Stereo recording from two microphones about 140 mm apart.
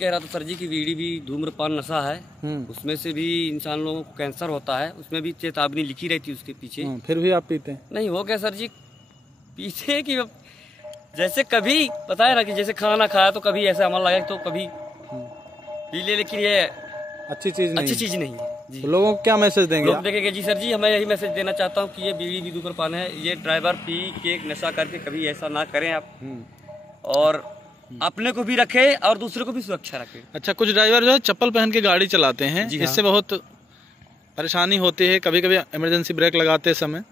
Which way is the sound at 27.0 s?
10° right (ahead or behind).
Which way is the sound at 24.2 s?
5° right (ahead or behind).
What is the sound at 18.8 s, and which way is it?
A man's voice, 20° right (ahead or behind).